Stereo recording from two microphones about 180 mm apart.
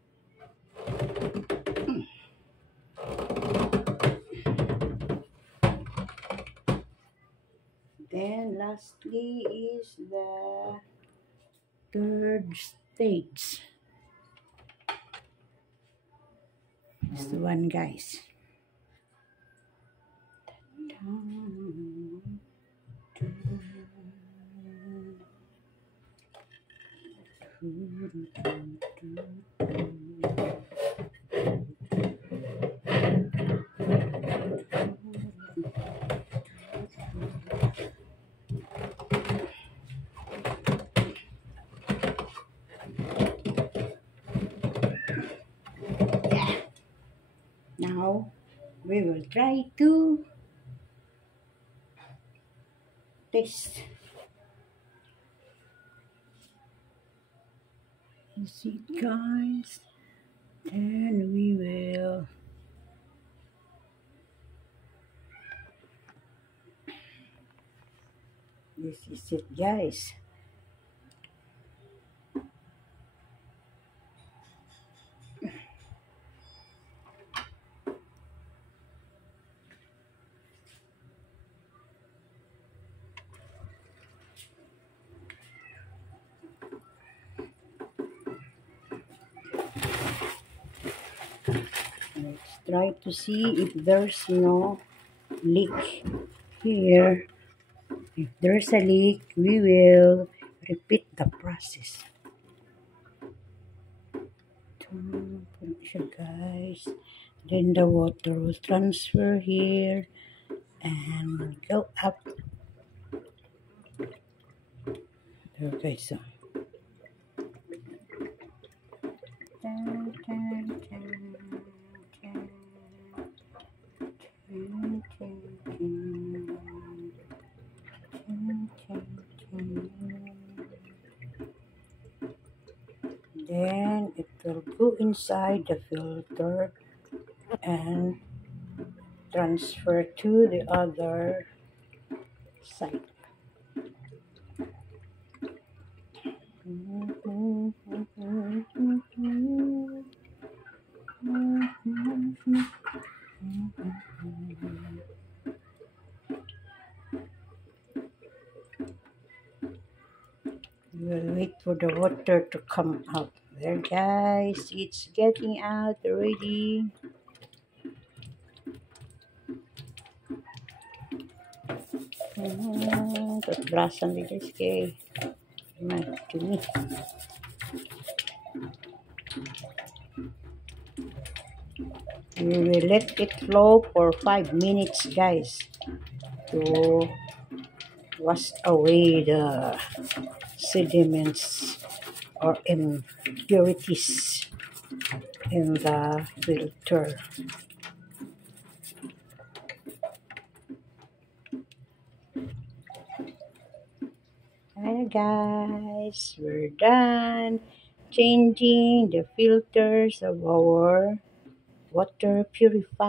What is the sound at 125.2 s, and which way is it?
Music, centre (ahead or behind).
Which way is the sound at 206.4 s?
10° left (ahead or behind).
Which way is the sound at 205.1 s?
Centre (ahead or behind).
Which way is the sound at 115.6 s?
25° left (ahead or behind).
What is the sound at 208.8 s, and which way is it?
Speech, centre (ahead or behind).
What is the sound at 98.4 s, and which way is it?
Speech, 15° left (ahead or behind).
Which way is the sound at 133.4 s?
10° left (ahead or behind).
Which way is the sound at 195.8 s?
Centre (ahead or behind).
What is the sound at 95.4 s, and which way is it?
Speech, 25° left (ahead or behind).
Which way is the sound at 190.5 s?
45° right (ahead or behind).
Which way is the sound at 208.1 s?
40° right (ahead or behind).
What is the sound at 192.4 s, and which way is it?
Speech, centre (ahead or behind).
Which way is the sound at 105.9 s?
20° left (ahead or behind).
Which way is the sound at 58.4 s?
55° right (ahead or behind).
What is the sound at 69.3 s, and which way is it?
Speech, 20° left (ahead or behind).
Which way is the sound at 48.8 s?
55° right (ahead or behind).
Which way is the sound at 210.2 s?
5° left (ahead or behind).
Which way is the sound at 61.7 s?
55° right (ahead or behind).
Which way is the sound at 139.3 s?
10° left (ahead or behind).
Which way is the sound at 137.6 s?
15° left (ahead or behind).